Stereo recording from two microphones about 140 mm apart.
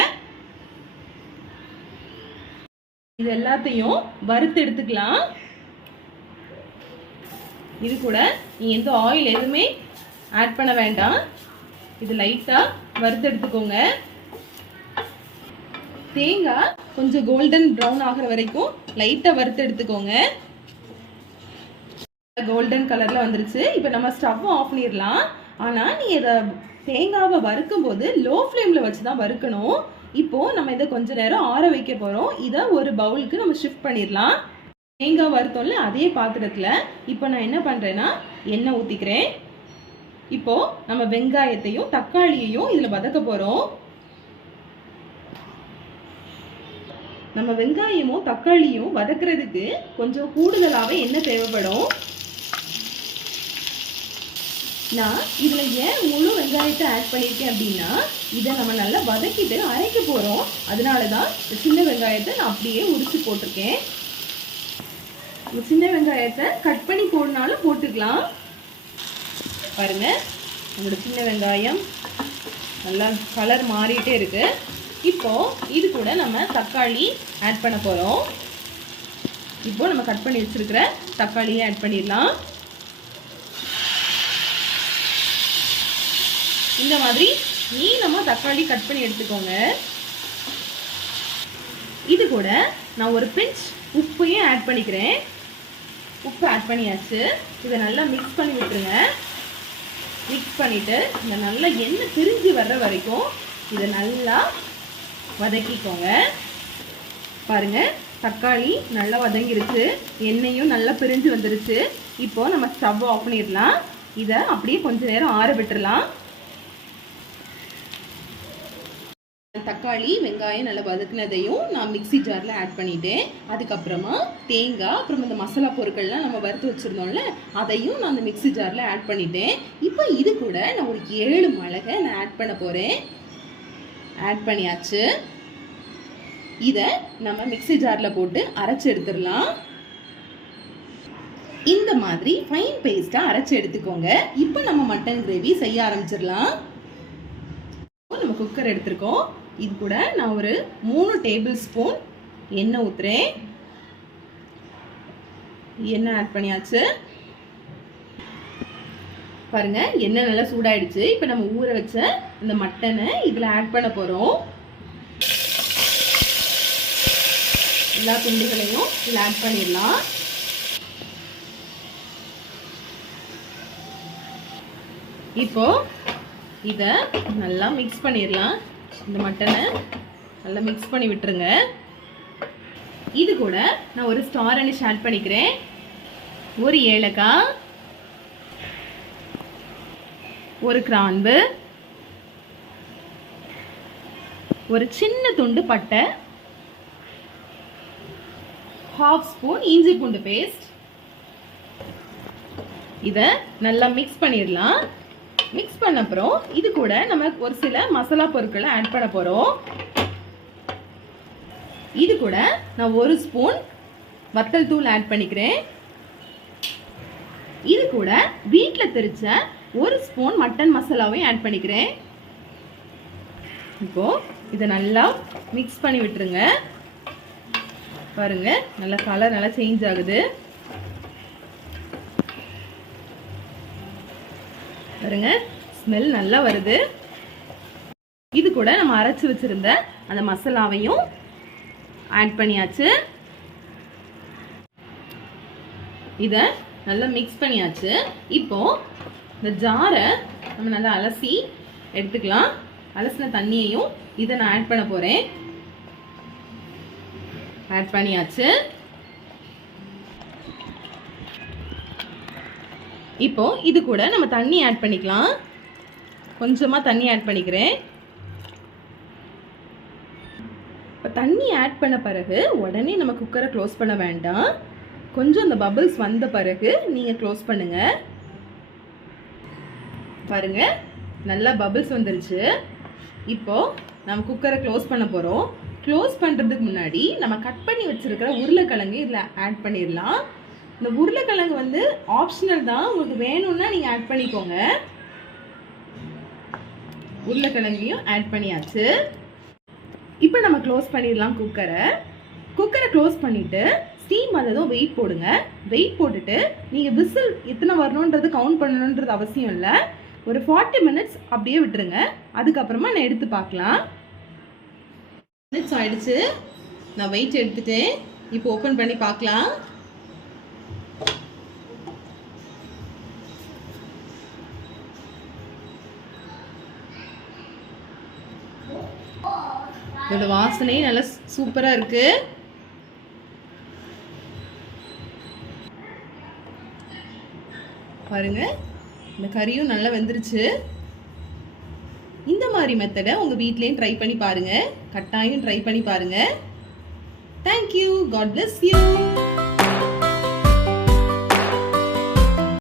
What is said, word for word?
இது எல்லாத்தையும் வறுத்து எடுத்துக்கலாம். இது கூட நீ எந்த ஆயில் எதுவுமே ஆட் பண்ண வேண்டாம். இது லைட்டாக வறுத்து எடுத்துக்கோங்க. தேங்காய் கொஞ்சம் கோல்டன் ப்ரௌன் ஆகிற வரைக்கும் லைட்டாக வறுத்து எடுத்துக்கோங்க. கோல்டன் கலரில் வந்துருச்சு. இப்போ நம்ம ஸ்டவ் ஆஃப் பண்ணிடலாம். ஆனால் நீ இதை தேங்காவை வறுக்கும் போது லோ ஃப்ளேமில் வச்சு தான் வறுக்கணும். இப்போது நம்ம இதை கொஞ்சம் நேரம் ஆற வைக்க போகிறோம். இதை ஒரு பவுலுக்கு நம்ம ஷிஃப்ட் பண்ணிடலாம். தேங்காய் வறுத்தோம்ல அதே பாத்திரத்தில் இப்போ நான் என்ன பண்ணுறேன்னா எண்ணெய் ஊற்றிக்கிறேன். இப்போது நம்ம வெங்காயத்தையும் தக்காளியையும் இதில் வதக்க போகிறோம். நம்ம வெங்காயமும் தக்காளியும் வதக்கிறதுக்கு கொஞ்சம் கூடுதலாகவே எண்ணெய் தேவைப்படும். நான் இதில் ஏன் முழு வெங்காயத்தை ஆட் பண்ணியிருக்கேன் அப்படின்னா இதை நம்ம நல்லா வதக்கிட்டு அரைக்க போகிறோம். அதனால தான் சின்ன வெங்காயத்தை நான் அப்படியே உரிச்சு போட்டிருக்கேன். சின்ன வெங்காயத்தை கட் பண்ணி போடனாலும் போட்டுக்கலாம். பாருங்க, நம்மளோட சின்ன வெங்காயம் நல்லா கலர் மாறிட்டே இருக்கு. இப்போ இது கூட நம்ம தக்காளி ஆட் பண்ண போகிறோம். இப்போ நம்ம கட் பண்ணி வச்சிருக்கிற தக்காளியை ஆட் பண்ணிடலாம். இந்த மாதிரி நீளமாக தக்காளி கட் பண்ணி எடுத்துக்கோங்க. இது கூட நான் ஒரு பிஞ்ச் உப்பையும் ஆட் பண்ணிக்கிறேன். உப்பு ஆட் பண்ணியாச்சு. இதை நல்லா மிக்ஸ் பண்ணி விட்டுருங்க. மிக்ஸ் பண்ணிவிட்டு இந்த நல்லா எண்ணெய் பிரிஞ்சு வர்ற வரைக்கும் இதை நல்லா வதக்கிக்கோங்க. பாருங்கள், தக்காளி நல்லா வதங்கிருச்சு, எண்ணெயும் நல்லா பிரிஞ்சு வந்துருச்சு. இப்போது நம்ம ஸ்டவ் ஆஃப் பண்ணிடலாம். இதை அப்படியே கொஞ்சம் நேரம் ஆற விட்டுடலாம். தக்காளி வெங்காயம் நல்லா வதக்கினதையும் நான் மிக்சி ஜாரில் ஆட் பண்ணிட்டேன். அதுக்கப்புறமா தேங்காய் அப்புறம் இந்த மசாலா பொருட்கள்லாம் நம்ம வறுத்து வச்சுருந்தோம்ல அதையும் நான் அந்த மிக்சி ஜாரில் ஆட் பண்ணிட்டேன். இப்போ இது கூட நான் ஒரு ஏழு மிளகை நான் ஆட் பண்ண போகிறேன். ஆட் பண்ணியாச்சு. இதை நம்ம மிக்சி ஜாரில் போட்டு அரைச்சி எடுத்துடலாம். இந்த மாதிரி ஃபைன் பேஸ்ட்டாக அரைச்சி எடுத்துக்கோங்க. இப்போ நம்ம மட்டன் கிரேவி செய்ய ஆரம்பிச்சிடலாம். நம்ம குக்கர் எடுத்துருக்கோம். இது கூட நான் ஒரு மூணு டேபிள் ஸ்பூன் எண்ணெய் ஊற்றுறேன். எண்ணெய் ஆட் பண்ணியாச்சு. பாருங்க, எண்ணெய் நல்லா சூடாயிடுச்சு. இப்போ நம்ம ஊற வச்ச இந்த மட்டனை இதில் ஆட் பண்ண போகிறோம். எல்லா துண்டுகளையும் இதில் ஆட் பண்ணிடலாம். இப்போ இதை நல்லா மிக்ஸ் பண்ணிடலாம். இந்த மட்டனை நல்லா மிக்ஸ் பண்ணி விட்டுருங்க. இது கூட நான் ஒரு ஸ்டார் அனிஷ் ஆட் பண்ணிக்கிறேன். ஒரு ஏலக்காய், ஒரு கிராம்பு, ஒரு சின்ன துண்டு பட்டை, ஹாஃப் ஸ்பூன் இஞ்சி பூண்டு பேஸ்ட். இதை நல்லா மிக்ஸ் பண்ணிடலாம். மிக்ஸ் பண்ண அப்புறம் இது கூட நம்ம ஒரு சில மசாலா பொருட்களை ஆட் பண்ண போகிறோம். இது கூட நான் ஒரு ஸ்பூன் வத்தல் தூள் ஆட் பண்ணிக்கிறேன். இது கூட வீட்டில் திரிச்ச ஒரு ஸ்பூன் மட்டன் மசாலாவையும் ஆட் பண்ணிக்கிறேன். இப்போ இதை நல்லா மிக்ஸ் பண்ணி விட்டுருங்க. பாருங்க, நல்லா கலர் நல்லா சேஞ்ச் ஆகுது. பாருங்க, ஸ்மெல் நல்லா வருது. இது கூட நம்ம அரைச்சு வச்சிருந்த அந்த மசாலாவையும் ஆட் பண்ணியாச்சு. இதை நல்லா மிக்ஸ் பண்ணியாச்சு. இப்போ இந்த ஜாரை நம்ம நல்லா அலசி எடுத்துக்கலாம். அலசின தண்ணியையும் இதை நான் ஆட் பண்ண போறேன். ஆட் பண்ணியாச்சு. இப்போ இது கூட நம்ம தண்ணி ஆட் பண்ணிக்கலாம். கொஞ்சமா தண்ணி ஆட் பண்ணிக்கிறேன். இப்போ தண்ணி ஆட் பண்ண பிறகு உடனே நம்ம குக்கரை க்ளோஸ் பண்ண வேண்டாம். கொஞ்சம் அந்த பபிள்ஸ் வந்த பிறகு நீங்க க்ளோஸ் பண்ணுங்க. பாருங்க, நல்லா பபிள்ஸ் வந்துருச்சு. இப்போ நம்ம குக்கரை க்ளோஸ் பண்ண போறோம். க்ளோஸ் பண்றதுக்கு முன்னாடி நம்ம கட் பண்ணி வச்சிருக்கிற உருளைக்கிழங்கு இதுல ஆட் பண்ணிடலாம். இந்த உருளைக்கிழங்கு வந்து ஆப்ஷனல் தான், உங்களுக்கு வேணும்னா நீங்க ஆட் பண்ணிக்கோங்க. உருளைக்கிழங்கையும் ஆட் பண்ணியாச்சு. இப்போ நம்ம க்ளோஸ் பண்ணிடலாம் குக்கரை. குக்கரை க்ளோஸ் பண்ணிட்டு ஸ்டீம் வந்ததும் வெயிட் போடுங்க. வெயிட் போட்டுட்டு நீங்கள் விசில் எத்தனை வரணுன்றது கவுண்ட் பண்ணணுன்றது அவசியம் இல்லை. ஒரு ஃபார்ட்டி மினிட்ஸ் அப்படியே விட்டுருங்க. அதுக்கப்புறமா நான் எடுத்து பார்க்கலாம். மினிட்ஸ் ஆயிடுச்சு. நான் வெயிட் எடுத்துட்டேன். இப்போ ஓப்பன் பண்ணி பார்க்கலாம். இதோட வாசனை நல்லா சூப்பரா இருக்கு. பாருங்க, இந்த கறியும் நல்லா வெந்துருச்சு. இந்த மாதிரி மெத்தடை உங்க வீட்லயும் ட்ரை பண்ணி பாருங்க. கட்டாயம் ட்ரை பண்ணி பாருங்க. Thank you. God bless you.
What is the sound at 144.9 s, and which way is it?
A woman's voice, 30° right (ahead or behind).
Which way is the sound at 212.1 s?
60° right (ahead or behind).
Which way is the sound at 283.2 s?
35° right (ahead or behind).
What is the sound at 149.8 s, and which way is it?
A woman's voice, 45° right (ahead or behind).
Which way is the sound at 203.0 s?
40° right (ahead or behind).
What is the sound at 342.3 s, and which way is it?
A woman's voice, 60° right (ahead or behind).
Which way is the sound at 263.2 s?
45° right (ahead or behind).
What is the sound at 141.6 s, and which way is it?
A woman's voice, 30° right (ahead or behind).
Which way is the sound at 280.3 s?
45° right (ahead or behind).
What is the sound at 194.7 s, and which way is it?
Speech, 45° right (ahead or behind).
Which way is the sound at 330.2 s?
55° right (ahead or behind).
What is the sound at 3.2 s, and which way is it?
A woman's voice, 35° right (ahead or behind).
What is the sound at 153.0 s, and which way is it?
A woman's voice, 50° right (ahead or behind).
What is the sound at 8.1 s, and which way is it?
A woman's voice, 40° right (ahead or behind).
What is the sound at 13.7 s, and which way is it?
A woman's voice, 45° right (ahead or behind).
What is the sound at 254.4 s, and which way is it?
A woman's voice, 40° right (ahead or behind).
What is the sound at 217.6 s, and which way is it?
A woman's voice, 45° right (ahead or behind).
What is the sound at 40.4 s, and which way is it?
A woman's voice, 55° right (ahead or behind).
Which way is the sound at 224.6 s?
40° right (ahead or behind).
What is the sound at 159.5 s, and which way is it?
A woman's voice, 45° right (ahead or behind).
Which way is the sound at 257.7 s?
35° right (ahead or behind).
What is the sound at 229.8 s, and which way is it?
A woman's voice, 40° right (ahead or behind).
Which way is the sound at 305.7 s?
45° right (ahead or behind).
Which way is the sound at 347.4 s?
60° right (ahead or behind).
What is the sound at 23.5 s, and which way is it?
A woman's voice, 45° right (ahead or behind).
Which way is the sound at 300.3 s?
50° right (ahead or behind).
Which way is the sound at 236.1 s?
45° right (ahead or behind).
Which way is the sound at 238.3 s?
40° right (ahead or behind).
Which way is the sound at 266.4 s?
40° right (ahead or behind).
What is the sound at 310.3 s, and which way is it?
A woman's voice, 40° right (ahead or behind).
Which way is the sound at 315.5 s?
55° right (ahead or behind).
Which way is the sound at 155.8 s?
50° right (ahead or behind).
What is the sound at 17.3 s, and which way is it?
A woman's voice, 45° right (ahead or behind).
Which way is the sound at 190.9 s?
40° right (ahead or behind).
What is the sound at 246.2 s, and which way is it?
A woman's voice, 35° right (ahead or behind).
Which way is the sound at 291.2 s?
40° right (ahead or behind).